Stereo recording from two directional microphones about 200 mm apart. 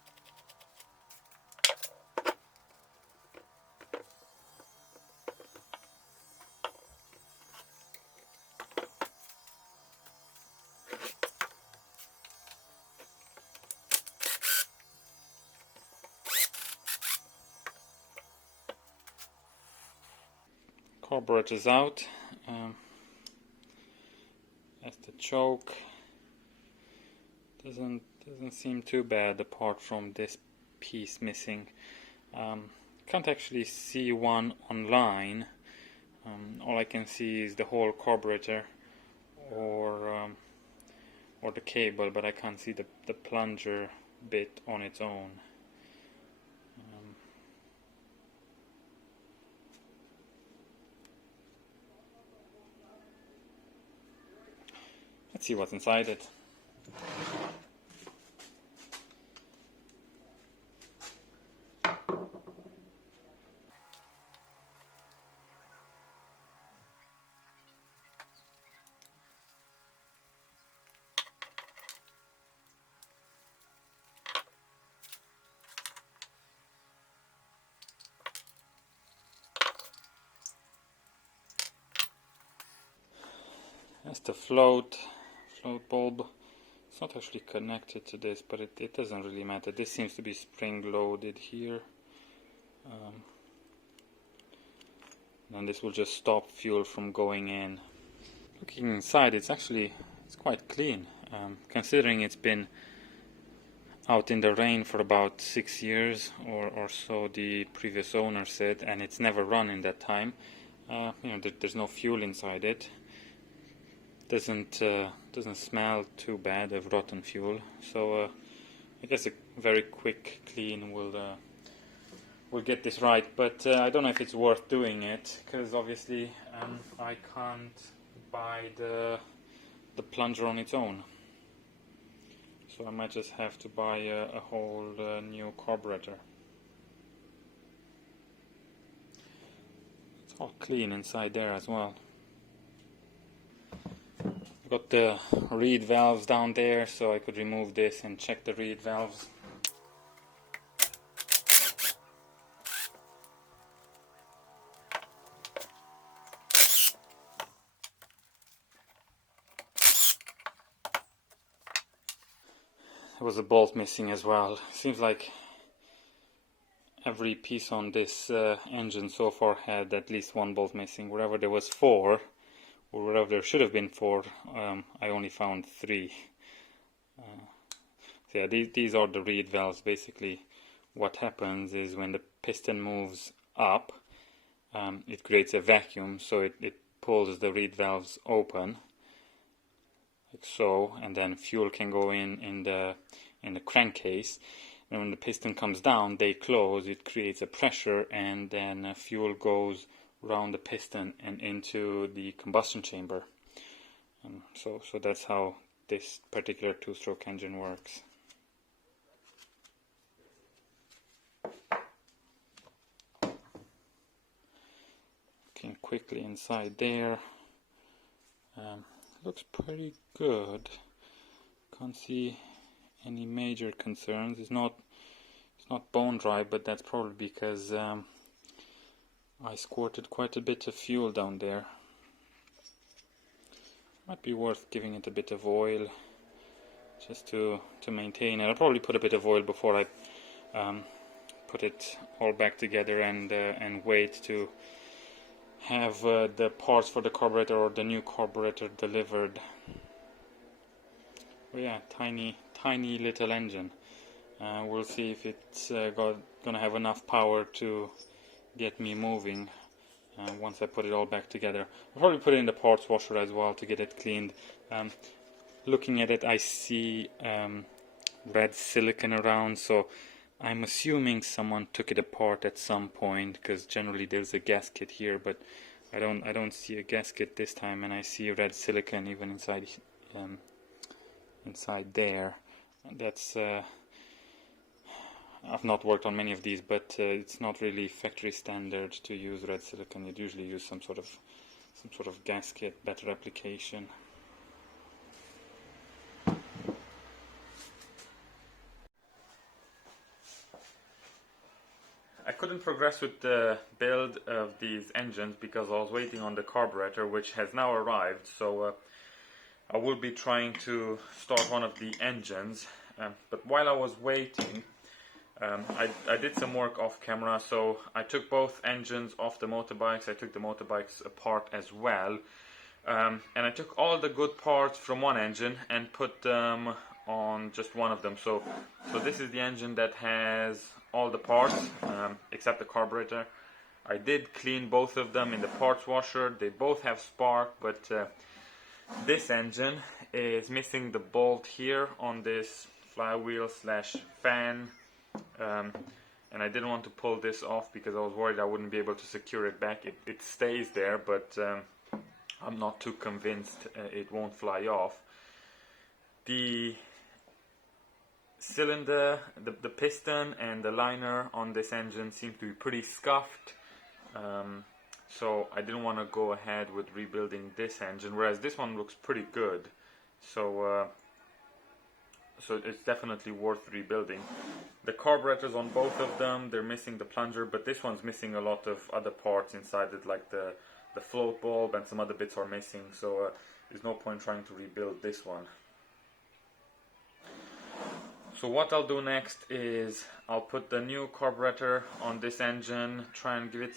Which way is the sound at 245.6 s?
35° left (ahead or behind).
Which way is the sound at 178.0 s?
30° left (ahead or behind).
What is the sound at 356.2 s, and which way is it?
Speech, 10° left (ahead or behind).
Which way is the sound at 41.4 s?
40° left (ahead or behind).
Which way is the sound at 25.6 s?
35° left (ahead or behind).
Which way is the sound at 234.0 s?
35° left (ahead or behind).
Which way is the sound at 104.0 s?
35° left (ahead or behind).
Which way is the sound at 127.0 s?
20° left (ahead or behind).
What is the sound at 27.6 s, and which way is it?
Speech, 35° left (ahead or behind).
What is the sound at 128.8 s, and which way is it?
Speech, 20° left (ahead or behind).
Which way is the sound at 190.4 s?
25° left (ahead or behind).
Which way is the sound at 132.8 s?
35° left (ahead or behind).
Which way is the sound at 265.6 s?
30° left (ahead or behind).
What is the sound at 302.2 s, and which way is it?
Speech, 15° left (ahead or behind).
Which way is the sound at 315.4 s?
5° left (ahead or behind).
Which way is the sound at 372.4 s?
10° left (ahead or behind).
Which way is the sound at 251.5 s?
35° left (ahead or behind).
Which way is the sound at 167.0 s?
35° left (ahead or behind).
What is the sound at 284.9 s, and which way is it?
Speech, 30° left (ahead or behind).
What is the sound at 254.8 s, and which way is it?
Speech, 35° left (ahead or behind).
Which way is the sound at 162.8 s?
30° left (ahead or behind).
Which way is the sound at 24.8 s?
30° left (ahead or behind).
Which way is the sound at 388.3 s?
10° left (ahead or behind).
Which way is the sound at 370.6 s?
5° left (ahead or behind).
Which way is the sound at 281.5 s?
20° left (ahead or behind).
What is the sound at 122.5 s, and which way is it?
Speech, 30° left (ahead or behind).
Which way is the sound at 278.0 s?
35° left (ahead or behind).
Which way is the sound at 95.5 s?
35° left (ahead or behind).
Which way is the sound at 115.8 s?
30° left (ahead or behind).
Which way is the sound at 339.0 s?
10° left (ahead or behind).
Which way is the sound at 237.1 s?
30° left (ahead or behind).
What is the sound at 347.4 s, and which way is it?
Speech, centre (ahead or behind).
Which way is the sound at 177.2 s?
35° left (ahead or behind).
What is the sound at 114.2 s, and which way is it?
Speech, 35° left (ahead or behind).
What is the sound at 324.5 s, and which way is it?
Speech, centre (ahead or behind).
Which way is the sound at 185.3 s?
30° left (ahead or behind).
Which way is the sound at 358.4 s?
10° left (ahead or behind).